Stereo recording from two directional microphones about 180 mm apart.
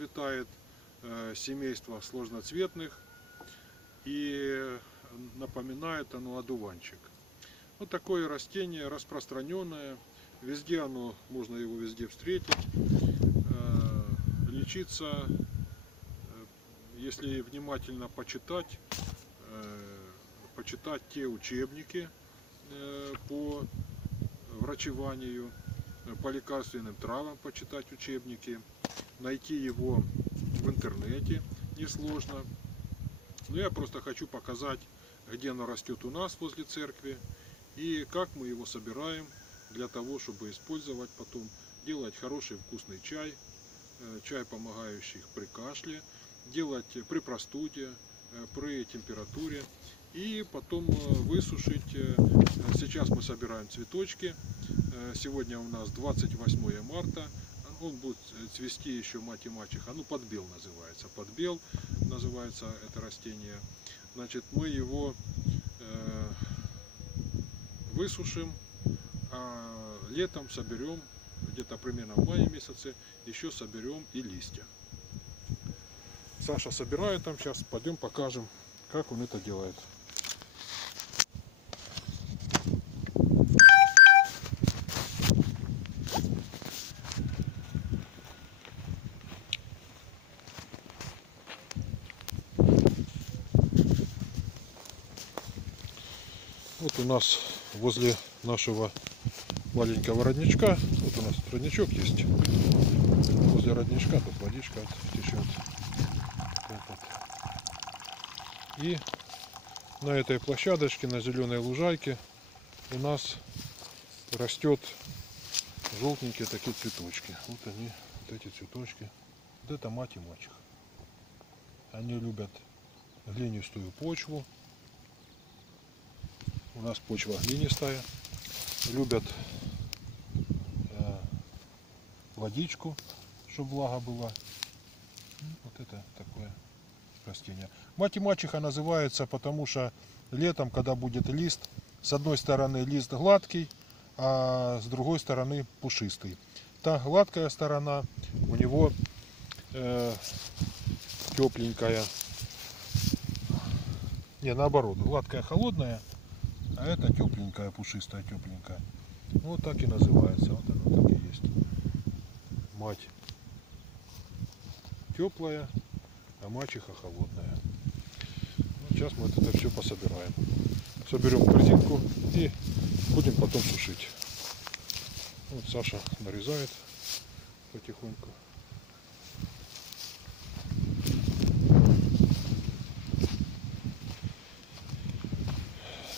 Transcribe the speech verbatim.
Летает э, семейство сложноцветных, и напоминает оно одуванчик. Вот такое растение распространенное, везде оно, можно его везде встретить. Э, лечиться, э, если внимательно почитать, э, почитать те учебники э, по врачеванию, по лекарственным травам почитать учебники, найти его в интернете несложно. Но я просто хочу показать, где оно растет у нас возле церкви и как мы его собираем для того, чтобы использовать потом, делать хороший вкусный чай, чай, помогающий при кашле, делать при простуде, при температуре, и потом высушить. Сейчас мы собираем цветочки. Сегодня у нас двадцать восьмое марта. Он будет цвести еще, мать и мачеха. Ну, подбел называется. Подбел называется это растение. Значит, мы его э, высушим, а летом соберем, где-то примерно в мае месяце, еще соберем и листья. Саша собирает там сейчас. Пойдем покажем, как он это делает. Вот у нас возле нашего маленького родничка, вот у нас родничок есть, возле родничка тут водичка течет. И на этой площадочке, на зеленой лужайке у нас растет желтенькие такие цветочки. Вот они, вот эти цветочки. Вот это мать и мачеха. Они любят глинистую почву. У нас почва глинистая, любят э, водичку, чтобы влага была. Вот это такое растение. Мать и мачеха называется, потому что летом, когда будет лист, с одной стороны лист гладкий, а с другой стороны пушистый. Та гладкая сторона у него э, тепленькая. Не, наоборот, гладкая холодная. А это тепленькая, пушистая, тепленькая. Вот так и называется. Вот оно так и есть. Мать теплая, а мачеха холодная. Вот сейчас мы это все пособираем. Соберем корзинку и будем потом сушить. Вот Саша нарезает потихоньку.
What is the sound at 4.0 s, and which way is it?
Speech, 5° left (ahead or behind).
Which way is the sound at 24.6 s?
5° left (ahead or behind).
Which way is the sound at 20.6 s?
5° left (ahead or behind).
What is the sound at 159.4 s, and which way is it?
Speech, 15° left (ahead or behind).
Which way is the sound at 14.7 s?
5° left (ahead or behind).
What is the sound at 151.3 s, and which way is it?
Speech, centre (ahead or behind).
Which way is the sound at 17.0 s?
5° left (ahead or behind).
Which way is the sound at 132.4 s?
15° left (ahead or behind).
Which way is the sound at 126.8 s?
5° left (ahead or behind).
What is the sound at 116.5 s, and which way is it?
Speech, centre (ahead or behind).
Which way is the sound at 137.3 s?
15° left (ahead or behind).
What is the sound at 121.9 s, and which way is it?
Speech, 15° left (ahead or behind).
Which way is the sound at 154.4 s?
10° left (ahead or behind).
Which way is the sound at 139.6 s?
15° left (ahead or behind).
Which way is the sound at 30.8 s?
5° left (ahead or behind).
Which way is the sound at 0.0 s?
5° left (ahead or behind).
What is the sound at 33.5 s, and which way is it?
Speech, 5° left (ahead or behind).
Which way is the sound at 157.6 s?
15° left (ahead or behind).